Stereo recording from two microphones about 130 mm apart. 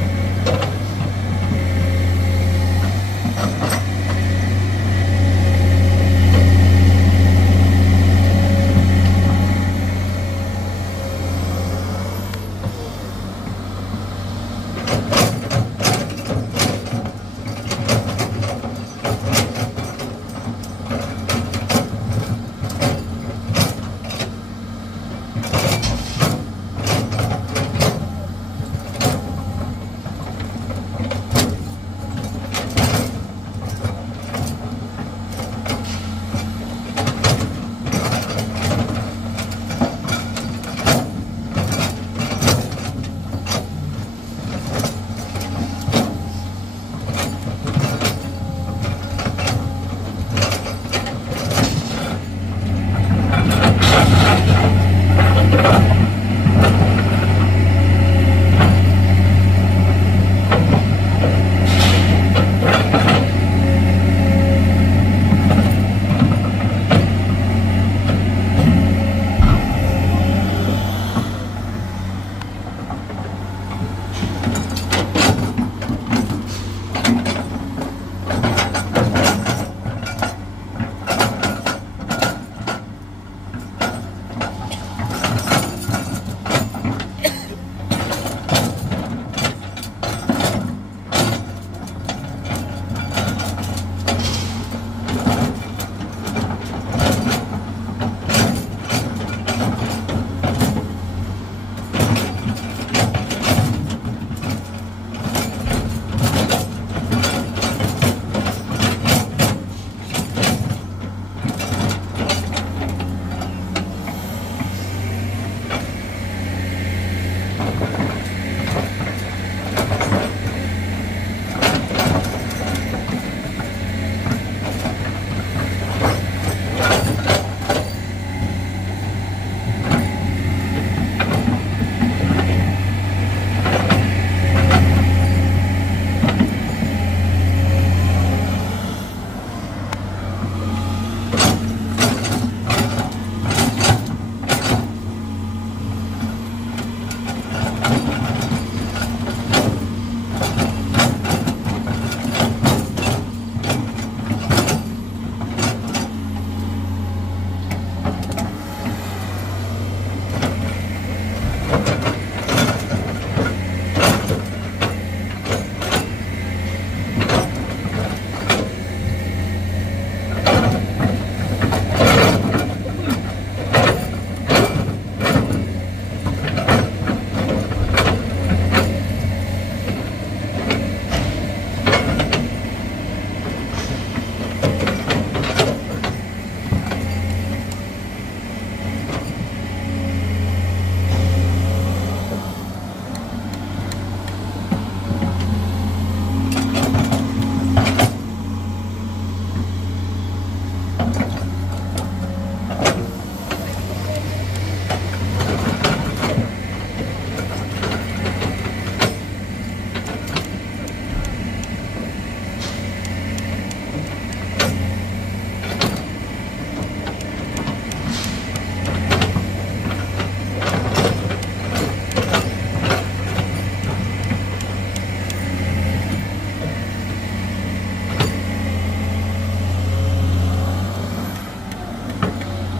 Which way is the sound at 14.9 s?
20° left (ahead or behind).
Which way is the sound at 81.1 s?
30° left (ahead or behind).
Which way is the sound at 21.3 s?
25° left (ahead or behind).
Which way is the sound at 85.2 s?
20° left (ahead or behind).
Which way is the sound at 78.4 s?
25° left (ahead or behind).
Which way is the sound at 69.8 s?
65° left (ahead or behind).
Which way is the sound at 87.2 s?
90° left.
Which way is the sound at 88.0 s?
45° left (ahead or behind).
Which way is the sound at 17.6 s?
25° left (ahead or behind).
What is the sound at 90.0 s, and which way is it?
Wood, 40° left (ahead or behind).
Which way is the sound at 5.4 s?
60° left (ahead or behind).